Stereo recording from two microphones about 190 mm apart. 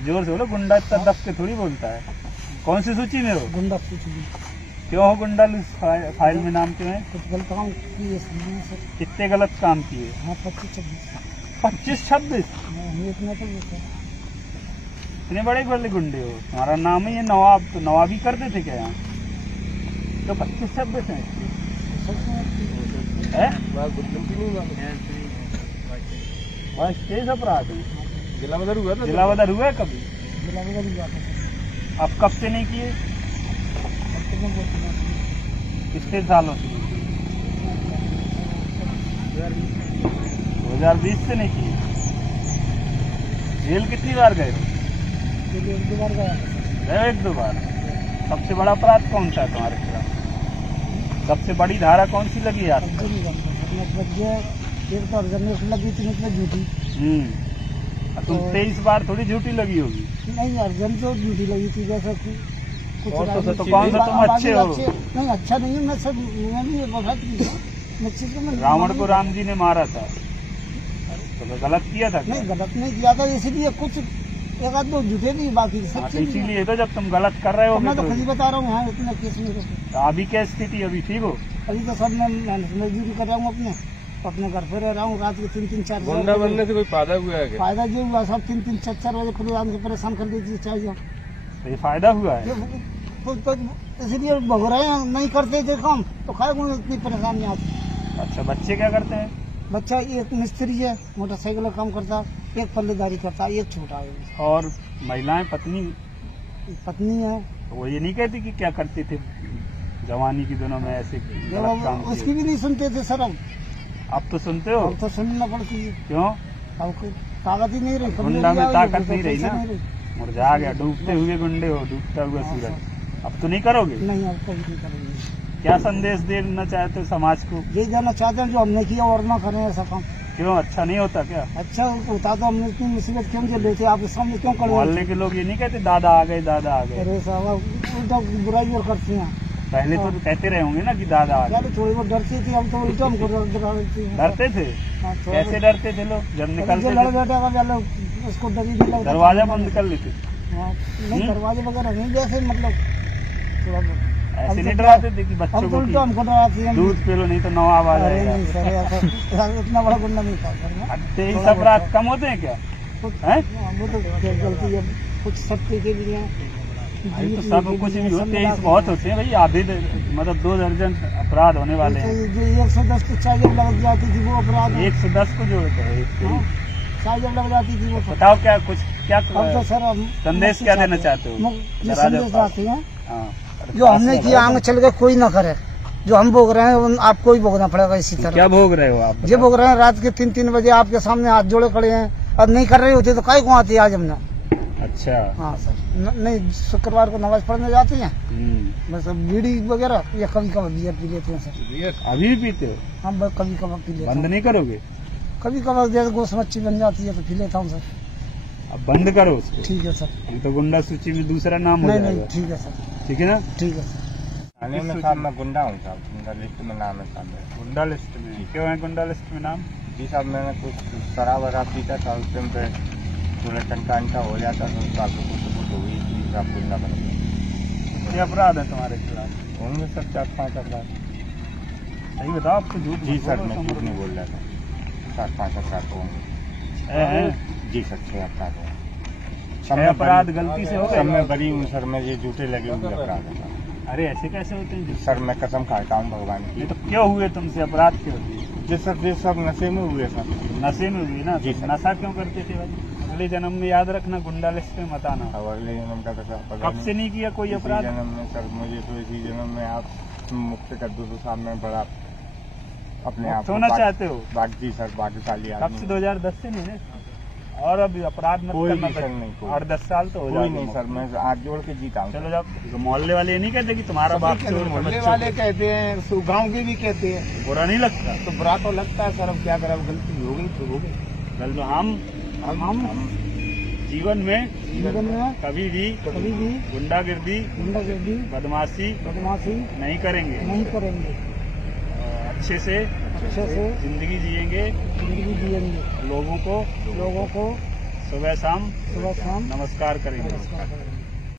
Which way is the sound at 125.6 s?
5° left (ahead or behind).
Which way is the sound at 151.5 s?
15° right (ahead or behind).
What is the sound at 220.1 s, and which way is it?
Speech, 10° right (ahead or behind).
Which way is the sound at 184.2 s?
Centre (ahead or behind).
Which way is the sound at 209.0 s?
55° left (ahead or behind).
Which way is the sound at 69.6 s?
5° left (ahead or behind).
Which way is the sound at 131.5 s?
15° right (ahead or behind).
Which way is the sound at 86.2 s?
5° left (ahead or behind).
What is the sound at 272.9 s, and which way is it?
A man's voice, 20° right (ahead or behind).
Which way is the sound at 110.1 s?
5° left (ahead or behind).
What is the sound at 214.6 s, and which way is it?
Speech, 5° right (ahead or behind).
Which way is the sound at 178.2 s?
10° left (ahead or behind).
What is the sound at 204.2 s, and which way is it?
Speech, 55° left (ahead or behind).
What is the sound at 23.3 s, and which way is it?
Speech, 5° left (ahead or behind).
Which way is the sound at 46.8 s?
5° left (ahead or behind).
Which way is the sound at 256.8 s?
10° left (ahead or behind).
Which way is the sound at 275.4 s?
30° left (ahead or behind).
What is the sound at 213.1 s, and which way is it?
Speech, 55° left (ahead or behind).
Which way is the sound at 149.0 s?
5° left (ahead or behind).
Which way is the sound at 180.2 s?
10° left (ahead or behind).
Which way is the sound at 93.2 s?
10° right (ahead or behind).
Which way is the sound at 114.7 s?
Centre (ahead or behind).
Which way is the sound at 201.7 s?
50° left (ahead or behind).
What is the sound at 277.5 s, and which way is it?
A man's voice, 15° right (ahead or behind).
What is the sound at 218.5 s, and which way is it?
Speech, 5° left (ahead or behind).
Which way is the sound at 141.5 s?
15° right (ahead or behind).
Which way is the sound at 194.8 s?
50° left (ahead or behind).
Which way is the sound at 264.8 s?
15° right (ahead or behind).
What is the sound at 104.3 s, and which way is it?
Speech, 15° left (ahead or behind).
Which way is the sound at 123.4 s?
Centre (ahead or behind).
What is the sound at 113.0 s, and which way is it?
Speech, 10° right (ahead or behind).